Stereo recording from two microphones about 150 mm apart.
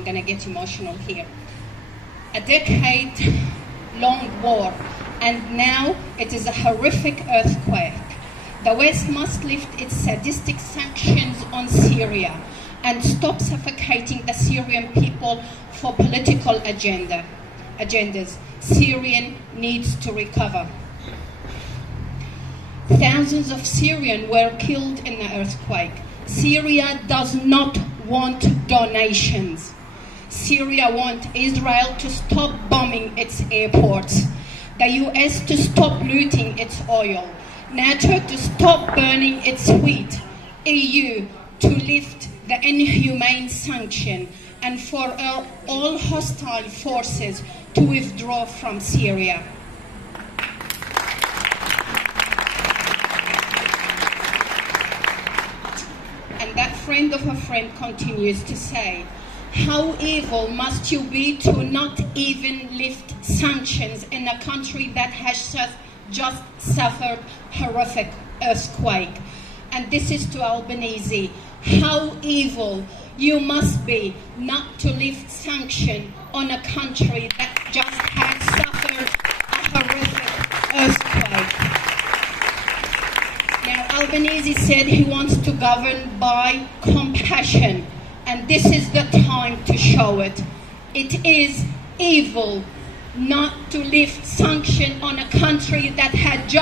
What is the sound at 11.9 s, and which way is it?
A woman's voice, 50° left (ahead or behind).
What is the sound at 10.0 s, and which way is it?
A woman's voice, 55° left (ahead or behind).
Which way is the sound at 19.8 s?
55° left (ahead or behind).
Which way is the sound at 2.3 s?
50° left (ahead or behind).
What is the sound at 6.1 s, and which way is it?
A woman's voice, 55° left (ahead or behind).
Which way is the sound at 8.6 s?
55° left (ahead or behind).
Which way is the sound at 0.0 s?
45° left (ahead or behind).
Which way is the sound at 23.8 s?
50° left (ahead or behind).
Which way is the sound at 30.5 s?
55° left (ahead or behind).